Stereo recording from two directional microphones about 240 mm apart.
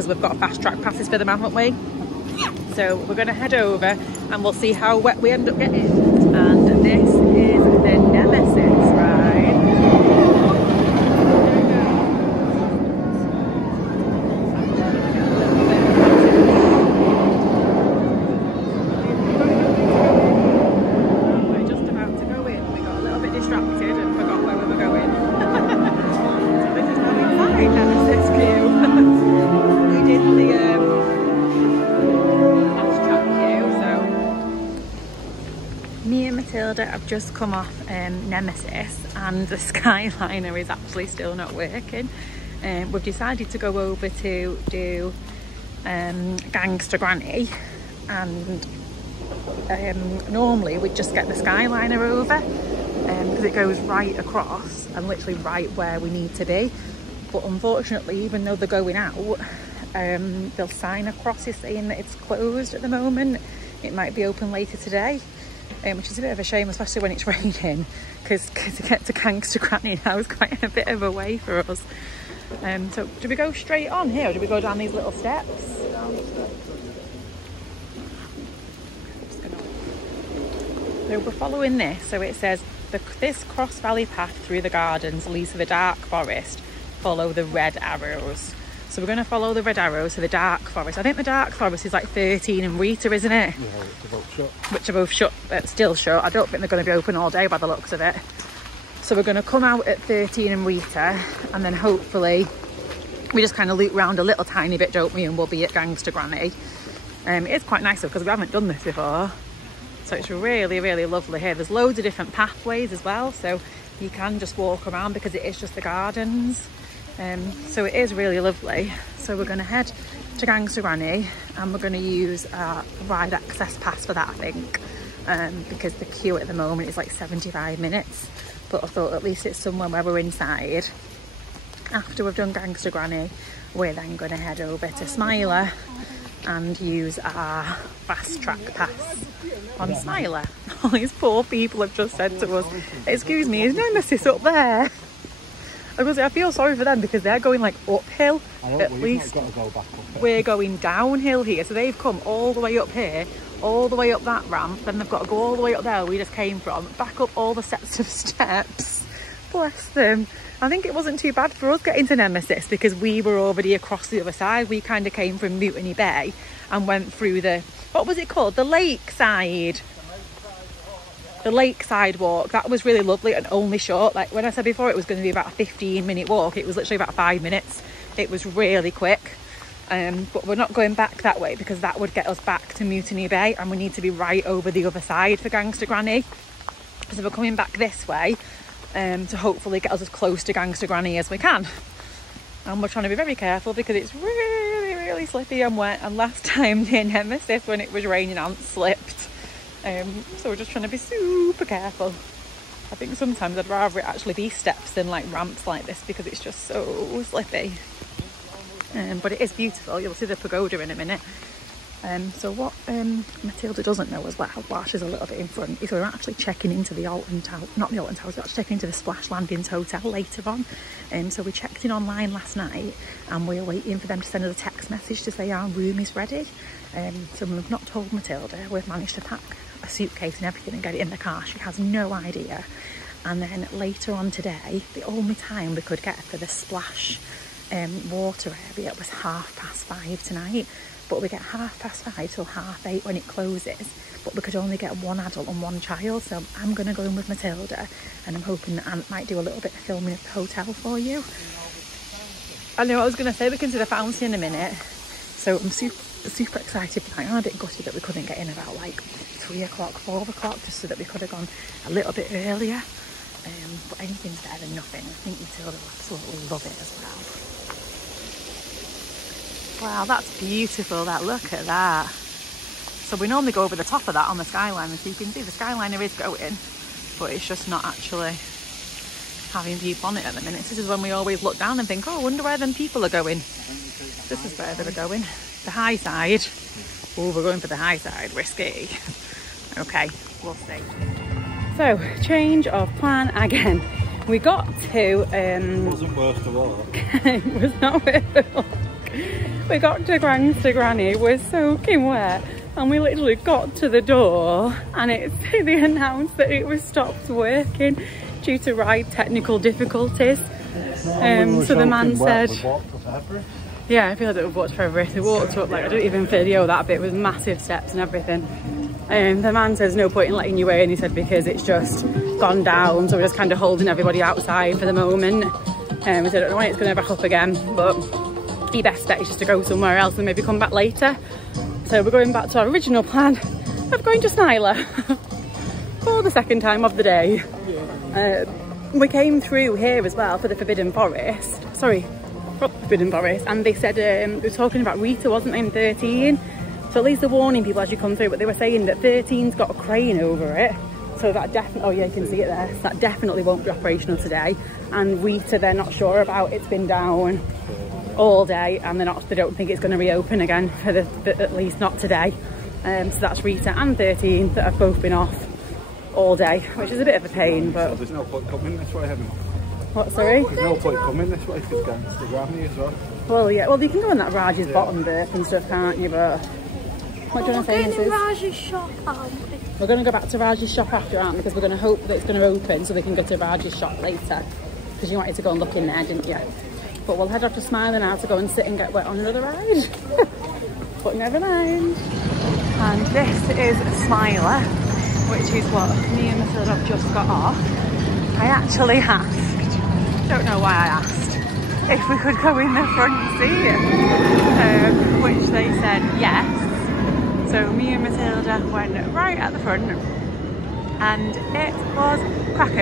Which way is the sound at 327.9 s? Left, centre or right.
Right.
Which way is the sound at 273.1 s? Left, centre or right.
Centre.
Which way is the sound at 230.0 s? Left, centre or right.
Centre.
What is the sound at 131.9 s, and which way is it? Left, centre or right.
Speech, centre.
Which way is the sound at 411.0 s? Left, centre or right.
Centre.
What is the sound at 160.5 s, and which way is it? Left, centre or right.
Speech, centre.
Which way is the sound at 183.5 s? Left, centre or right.
Centre.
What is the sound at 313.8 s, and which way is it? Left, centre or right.
Speech, centre.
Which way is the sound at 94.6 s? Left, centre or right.
Centre.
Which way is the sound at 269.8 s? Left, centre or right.
Centre.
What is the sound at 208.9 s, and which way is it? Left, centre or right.
Speech, centre.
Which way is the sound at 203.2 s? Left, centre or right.
Centre.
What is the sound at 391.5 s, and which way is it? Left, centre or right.
Speech, centre.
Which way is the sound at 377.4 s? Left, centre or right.
Centre.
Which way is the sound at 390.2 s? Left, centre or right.
Centre.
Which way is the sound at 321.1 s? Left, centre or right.
Centre.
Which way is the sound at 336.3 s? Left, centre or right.
Centre.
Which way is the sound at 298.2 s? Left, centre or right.
Centre.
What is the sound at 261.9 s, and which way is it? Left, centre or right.
Speech, centre.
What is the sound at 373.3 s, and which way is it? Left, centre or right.
A woman's voice, centre.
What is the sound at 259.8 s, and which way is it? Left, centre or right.
Speech, centre.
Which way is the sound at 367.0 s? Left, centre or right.
Centre.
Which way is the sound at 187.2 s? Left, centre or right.
Centre.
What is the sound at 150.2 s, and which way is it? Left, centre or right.
Speech, centre.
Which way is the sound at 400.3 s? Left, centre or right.
Centre.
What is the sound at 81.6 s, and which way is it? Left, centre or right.
Speech, centre.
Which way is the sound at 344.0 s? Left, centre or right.
Centre.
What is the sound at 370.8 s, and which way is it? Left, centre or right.
Speech, centre.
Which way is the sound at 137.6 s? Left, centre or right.
Centre.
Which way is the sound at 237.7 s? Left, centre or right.
Centre.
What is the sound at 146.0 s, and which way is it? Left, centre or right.
Speech, centre.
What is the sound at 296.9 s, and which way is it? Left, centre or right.
Speech, centre.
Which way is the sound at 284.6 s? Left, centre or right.
Centre.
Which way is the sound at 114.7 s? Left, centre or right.
Centre.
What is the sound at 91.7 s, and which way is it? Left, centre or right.
Speech, centre.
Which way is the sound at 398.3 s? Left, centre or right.
Centre.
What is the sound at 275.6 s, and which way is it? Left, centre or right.
Speech, centre.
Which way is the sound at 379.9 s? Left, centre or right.
Centre.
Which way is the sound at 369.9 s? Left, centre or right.
Centre.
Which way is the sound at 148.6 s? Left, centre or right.
Right.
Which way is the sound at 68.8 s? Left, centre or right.
Centre.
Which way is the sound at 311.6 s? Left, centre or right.
Centre.